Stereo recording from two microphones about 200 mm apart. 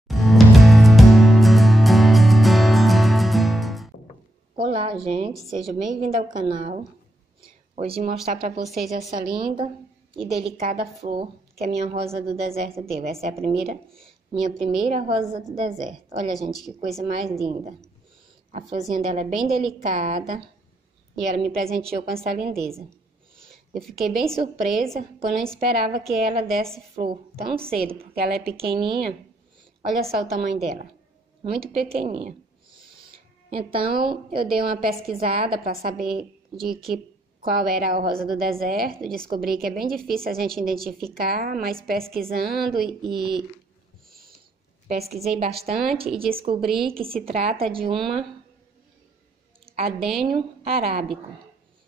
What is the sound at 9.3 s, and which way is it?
A woman's voice, 25° right (ahead or behind).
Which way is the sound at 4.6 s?
25° right (ahead or behind).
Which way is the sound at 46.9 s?
25° right (ahead or behind).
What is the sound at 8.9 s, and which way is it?
A woman's voice, 50° right (ahead or behind).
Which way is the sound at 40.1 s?
45° right (ahead or behind).